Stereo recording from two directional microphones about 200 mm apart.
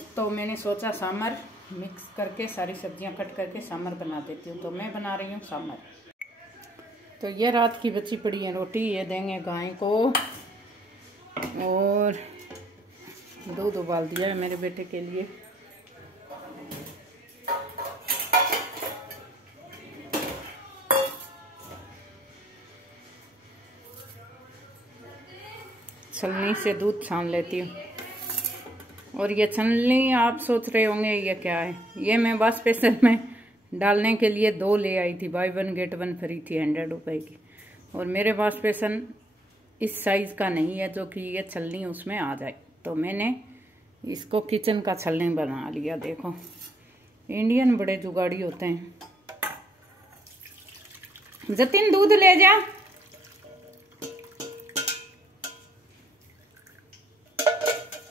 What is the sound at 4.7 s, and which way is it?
A woman's voice, 10° left (ahead or behind).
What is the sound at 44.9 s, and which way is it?
A woman's voice, 10° right (ahead or behind).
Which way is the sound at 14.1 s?
30° right (ahead or behind).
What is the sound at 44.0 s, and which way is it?
Speech, 25° right (ahead or behind).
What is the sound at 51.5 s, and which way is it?
A woman's voice, 15° right (ahead or behind).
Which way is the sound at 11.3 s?
45° right (ahead or behind).